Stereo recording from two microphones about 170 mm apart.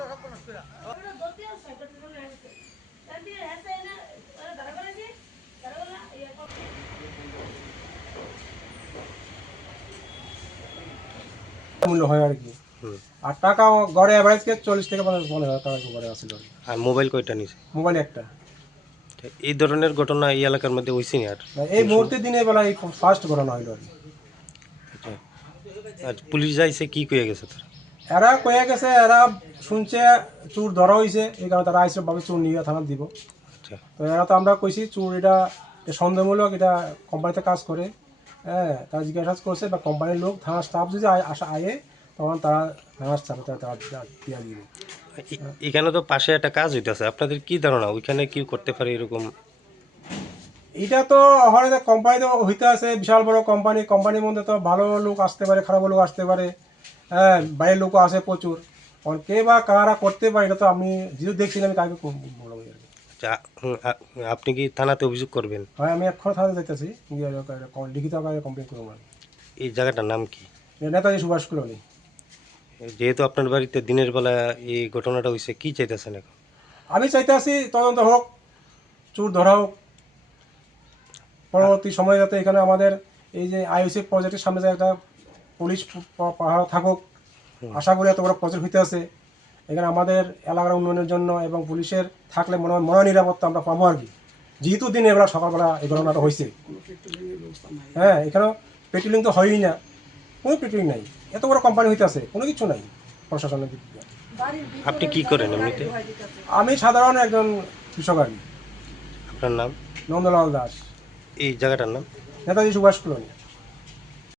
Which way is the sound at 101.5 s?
20° right (ahead or behind).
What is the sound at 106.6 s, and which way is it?
Speech, 25° right (ahead or behind).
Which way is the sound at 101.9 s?
Centre (ahead or behind).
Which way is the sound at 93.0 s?
20° right (ahead or behind).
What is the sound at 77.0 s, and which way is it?
Speech, 25° right (ahead or behind).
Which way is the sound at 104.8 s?
Centre (ahead or behind).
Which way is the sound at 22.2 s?
25° right (ahead or behind).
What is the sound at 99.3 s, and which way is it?
Speech, centre (ahead or behind).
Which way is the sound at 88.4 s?
25° right (ahead or behind).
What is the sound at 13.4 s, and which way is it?
Speech, 25° right (ahead or behind).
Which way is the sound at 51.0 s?
25° right (ahead or behind).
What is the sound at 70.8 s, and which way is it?
Speech, 15° right (ahead or behind).